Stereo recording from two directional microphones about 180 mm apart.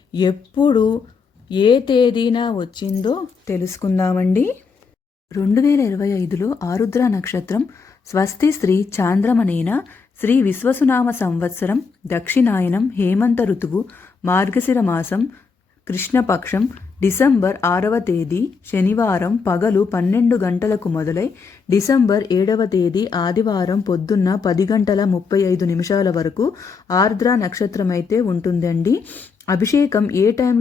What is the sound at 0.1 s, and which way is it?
Speech, 25° left (ahead or behind).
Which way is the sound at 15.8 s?
15° left (ahead or behind).